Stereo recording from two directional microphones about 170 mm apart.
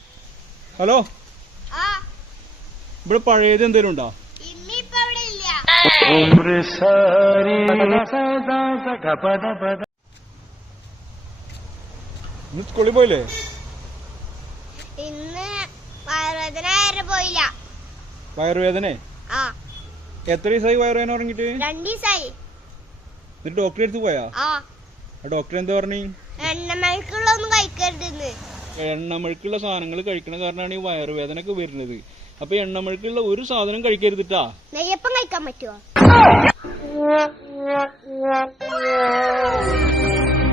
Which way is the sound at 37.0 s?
Centre (ahead or behind).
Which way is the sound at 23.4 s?
45° right (ahead or behind).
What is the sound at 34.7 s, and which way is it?
Speech, 10° right (ahead or behind).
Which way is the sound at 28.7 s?
40° right (ahead or behind).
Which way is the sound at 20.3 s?
40° right (ahead or behind).